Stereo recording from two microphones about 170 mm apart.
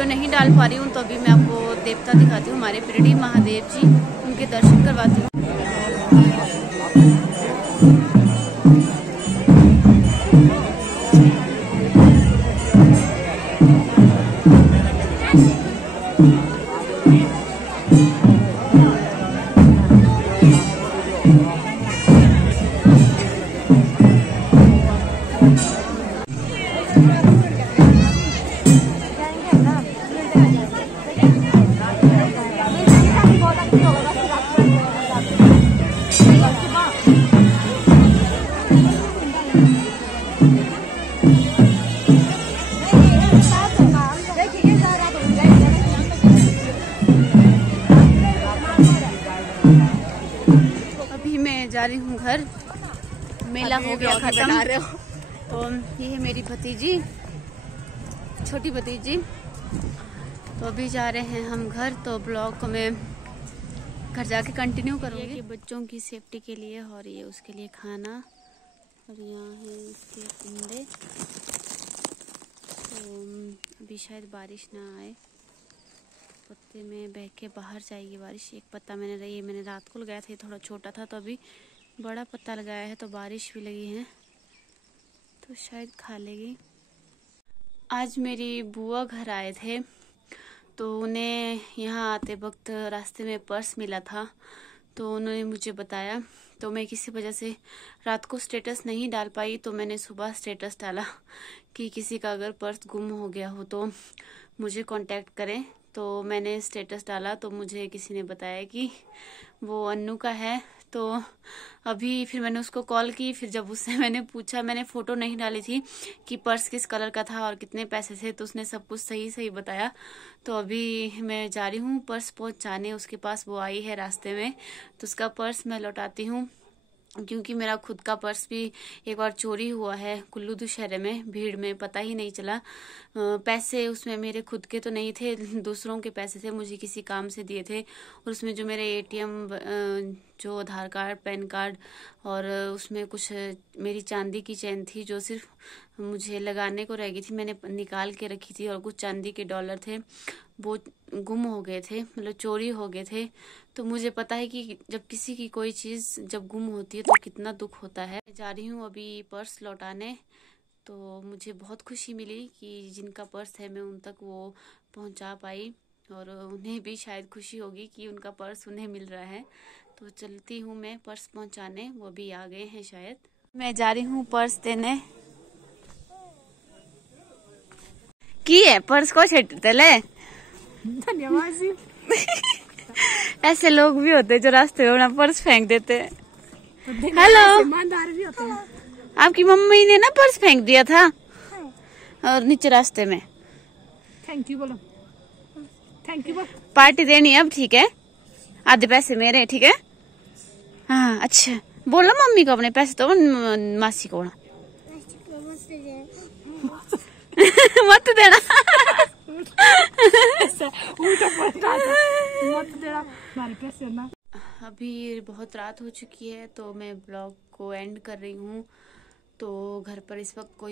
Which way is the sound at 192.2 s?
25° right (ahead or behind).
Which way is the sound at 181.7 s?
Centre (ahead or behind).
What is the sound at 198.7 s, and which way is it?
Speech, 5° left (ahead or behind).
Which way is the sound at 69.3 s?
30° right (ahead or behind).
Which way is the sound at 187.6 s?
65° right (ahead or behind).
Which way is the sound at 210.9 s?
15° right (ahead or behind).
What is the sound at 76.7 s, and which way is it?
Speech, 5° right (ahead or behind).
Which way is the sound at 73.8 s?
5° right (ahead or behind).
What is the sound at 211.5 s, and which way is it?
Speech, centre (ahead or behind).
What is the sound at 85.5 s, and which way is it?
Speech, 10° right (ahead or behind).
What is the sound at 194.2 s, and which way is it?
A woman's voice, 55° right (ahead or behind).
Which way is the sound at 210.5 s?
35° right (ahead or behind).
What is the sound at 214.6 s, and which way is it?
Speech, centre (ahead or behind).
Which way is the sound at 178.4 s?
5° left (ahead or behind).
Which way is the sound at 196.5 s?
10° left (ahead or behind).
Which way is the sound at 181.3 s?
20° left (ahead or behind).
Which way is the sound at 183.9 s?
15° left (ahead or behind).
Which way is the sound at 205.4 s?
35° left (ahead or behind).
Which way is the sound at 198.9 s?
15° left (ahead or behind).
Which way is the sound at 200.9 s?
10° left (ahead or behind).